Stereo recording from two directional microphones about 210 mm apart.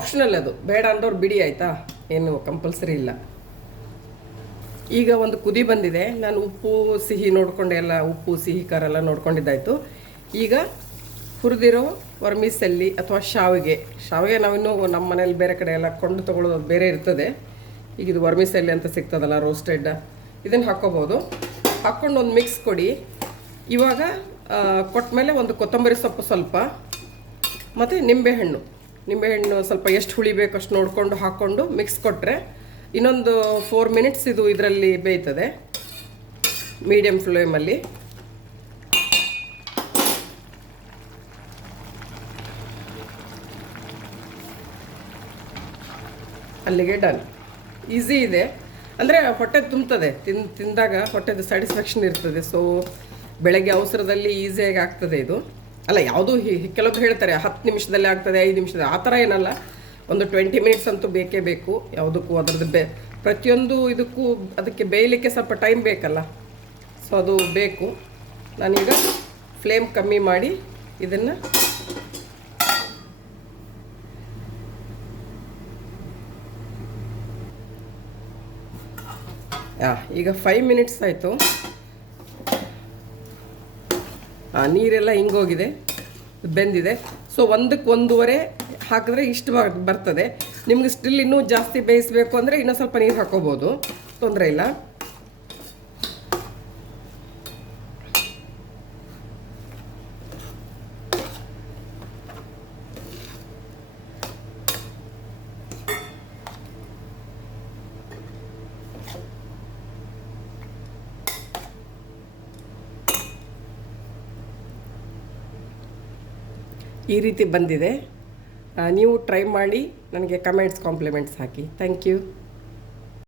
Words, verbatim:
Optional ಅದು, ಬೇಡ ಅಂದವ್ರು ಬಿಡಿ ಆಯಿತಾ, ಏನು ಕಂಪಲ್ಸರಿ ಇಲ್ಲ. ಈಗ ಒಂದು ಕುದಿ ಬಂದಿದೆ. ನಾನು ಉಪ್ಪು ಸಿಹಿ ನೋಡಿಕೊಂಡೆ, ಎಲ್ಲ ಉಪ್ಪು ಸಿಹಿ ಖಾರ ಎಲ್ಲ ನೋಡ್ಕೊಂಡಿದ್ದಾಯಿತು. ಈಗ ಹುರಿದಿರೋ ವರ್ಮಿಸೆಲ್ಲಿ ಅಥವಾ ಶಾವಿಗೆ, ಶಾವಿಗೆ ನಾವಿನ್ನೂ ನಮ್ಮ ಮನೇಲಿ ಬೇರೆ ಕಡೆ ಎಲ್ಲ ಕೊಂಡು ತೊಗೊಳ್ಳೋದು ಬೇರೆ ಇರ್ತದೆ. ಈಗ ಇದು ವರ್ಮಿಸೆಲ್ಲಿ ಅಂತ ಸಿಗ್ತದಲ್ಲ ರೋಸ್ಟೆಡ್, ಇದನ್ನು ಹಾಕ್ಕೋಬೋದು. ಹಾಕ್ಕೊಂಡು ಒಂದು ಮಿಕ್ಸ್ ಕೊಡಿ. ಇವಾಗ ಕೊಟ್ಟಮೇಲೆ ಒಂದು ಕೊತ್ತಂಬರಿ ಸೊಪ್ಪು ಸ್ವಲ್ಪ ಮತ್ತು ನಿಂಬೆಹಣ್ಣು ನಿಂಬೆಹಣ್ಣು ಸ್ವಲ್ಪ ಎಷ್ಟು ಹುಳಿ ಬೇಕು ಅಷ್ಟು ನೋಡಿಕೊಂಡು ಹಾಕ್ಕೊಂಡು ಮಿಕ್ಸ್ ಕೊಟ್ಟರೆ ಇನ್ನೊಂದು ಫೋರ್ ಮಿನಿಟ್ಸ್ ಇದು ಇದರಲ್ಲಿ ಬೇಯ್ತದೆ ಮೀಡಿಯಮ್ ಫ್ಲೇಮಲ್ಲಿ. ಅಲ್ಲಿಗೆ ಡನ್. ಈಸಿ ಇದೆ, ಅಂದರೆ ಹೊಟ್ಟೆ ತುಂಬ್ತದೆ, ತಿನ್ ತಿಂದಾಗ ಹೊಟ್ಟೆದು ಸ್ಯಾಟಿಸ್ಫ್ಯಾಕ್ಷನ್ ಇರ್ತದೆ. ಸೊ ಬೆಳಗ್ಗೆ ಅವಸರದಲ್ಲಿ ಈಸಿಯಾಗಿ ಆಗ್ತದೆ ಇದು. ಅಲ್ಲ, ಯಾವುದೂ ಕೆಲವೊಬ್ರು ಹೇಳ್ತಾರೆ ಹತ್ತು ನಿಮಿಷದಲ್ಲಿ ಆಗ್ತದೆ, ಐದು ನಿಮಿಷದಲ್ಲಿ, ಆ ಥರ ಏನಲ್ಲ. ಒಂದು ಟ್ವೆಂಟಿ ಮಿನಿಟ್ಸ್ ಅಂತೂ ಬೇಕೇ ಬೇಕು ಯಾವುದಕ್ಕೂ. ಅದರದ್ದು ಬೇ ಪ್ರತಿಯೊಂದು ಇದಕ್ಕೂ ಅದಕ್ಕೆ ಬೇಯಲಿಕ್ಕೆ ಸ್ವಲ್ಪ ಟೈಮ್ ಬೇಕಲ್ಲ, ಸೊ ಅದು ಬೇಕು. ನಾನೀಗ ಫ್ಲೇಮ್ ಕಮ್ಮಿ ಮಾಡಿ ಇದನ್ನು ಹಾಂ ಈಗ ಫೈವ್ ಮಿನಿಟ್ಸ್ ಆಯಿತು. ಹಾಂ ನೀರೆಲ್ಲ ಹಿಂಗೋಗಿದೆ, ಬೆಂದಿದೆ. ಸೊ ಒಂದಕ್ಕೆ ಒಂದೂವರೆ ಹಾಕಿದ್ರೆ ಇಷ್ಟು ಬರ್ತದೆ. ನಿಮ್ಗೆ ಸ್ಟಿಲ್ ಇನ್ನೂ ಜಾಸ್ತಿ ಬೇಯಿಸಬೇಕು ಅಂದರೆ ಇನ್ನೂ ಸ್ವಲ್ಪ ನೀರು ಹಾಕೋಬೋದು, ತೊಂದರೆ ಇಲ್ಲ. ಈ ರೀತಿ ಬಂದಿದೆ. ನೀವು ಟ್ರೈ ಮಾಡಿ ನನಗೆ comments compliments hockey. Thank you.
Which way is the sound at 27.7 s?
50° right (ahead or behind).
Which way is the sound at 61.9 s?
55° right (ahead or behind).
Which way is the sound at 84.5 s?
50° right (ahead or behind).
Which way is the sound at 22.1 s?
50° right (ahead or behind).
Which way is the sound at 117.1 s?
40° right (ahead or behind).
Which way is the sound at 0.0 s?
50° right (ahead or behind).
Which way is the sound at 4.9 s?
50° right (ahead or behind).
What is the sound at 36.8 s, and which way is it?
Speech, 55° right (ahead or behind).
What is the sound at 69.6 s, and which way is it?
Speech, 55° right (ahead or behind).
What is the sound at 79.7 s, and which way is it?
Speech, 50° right (ahead or behind).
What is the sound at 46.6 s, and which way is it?
Speech, 55° right (ahead or behind).